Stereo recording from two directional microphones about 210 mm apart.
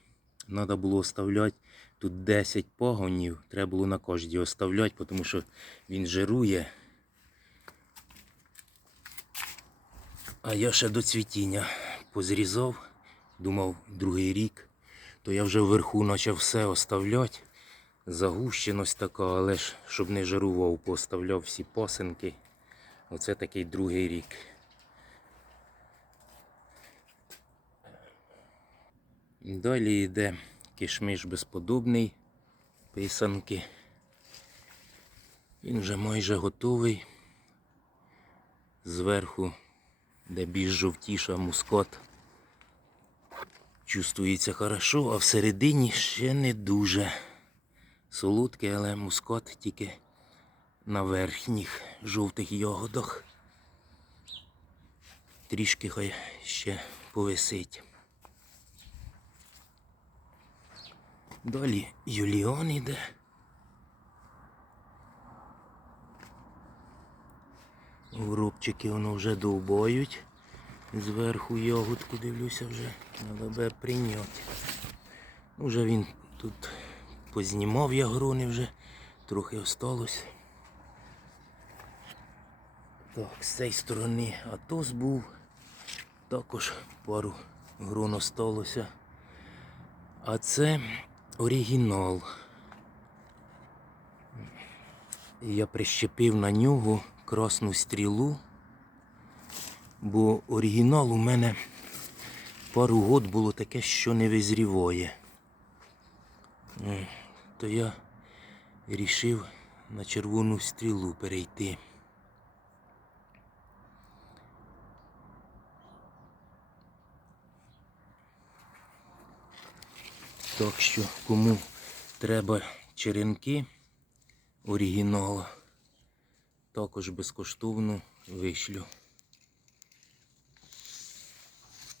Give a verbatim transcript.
Треба було оставляти тут десять пагонів. Треба було на кожній оставляти, тому що він жирує. А я ще до цвітіння позрізав. Думав, другий рік. То я вже вверху почав все оставляти. Загущеність така, але ж, щоб не жирував, поставляв всі пасинки. Оце такий другий рік. Далі йде кишмиш безподобний, писанки. Він вже майже готовий. Зверху, де більш жовтіша, мускат. Чувствується хорошо, а всередині ще не дуже. Солодкий, але мускат тільки на верхніх жовтих ягодах. Трішки хай ще повисить. Далі юліан йде. Горобчики воно вже довбають. Зверху ягодку дивлюся вже. Треба би прийняти. Вже він тут познімав ягрони вже. Трохи осталось. Так, з цієї сторони атос був. Також пару грон осталося. А це оригінал. Я прищепив на нього красну стрілу, бо оригінал у мене пару год було таке, що не визріває. То я вирішив на червону стрілу перейти. Так що, кому треба черенки оригіналу, також безкоштовно вишлю.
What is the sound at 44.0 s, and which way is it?
Speech, 5° left (ahead or behind).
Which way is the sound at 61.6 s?
5° left (ahead or behind).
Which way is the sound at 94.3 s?
10° left (ahead or behind).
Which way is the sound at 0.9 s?
Centre (ahead or behind).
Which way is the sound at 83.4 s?
10° left (ahead or behind).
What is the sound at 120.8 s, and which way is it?
Speech, 30° right (ahead or behind).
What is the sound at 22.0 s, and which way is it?
Speech, centre (ahead or behind).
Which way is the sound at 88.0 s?
Centre (ahead or behind).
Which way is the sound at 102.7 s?
5° left (ahead or behind).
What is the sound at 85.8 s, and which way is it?
Zipper, 5° left (ahead or behind).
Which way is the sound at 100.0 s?
5° left (ahead or behind).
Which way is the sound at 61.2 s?
20° left (ahead or behind).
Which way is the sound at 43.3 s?
15° right (ahead or behind).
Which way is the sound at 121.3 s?
5° right (ahead or behind).